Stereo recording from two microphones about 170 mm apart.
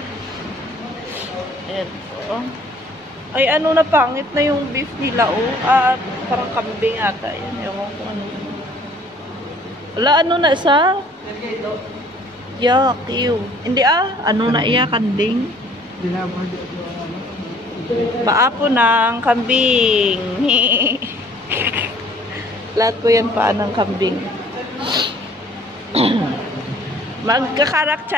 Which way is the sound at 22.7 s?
20° right (ahead or behind).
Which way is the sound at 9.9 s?
25° right (ahead or behind).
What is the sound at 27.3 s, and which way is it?
A man's voice, 20° right (ahead or behind).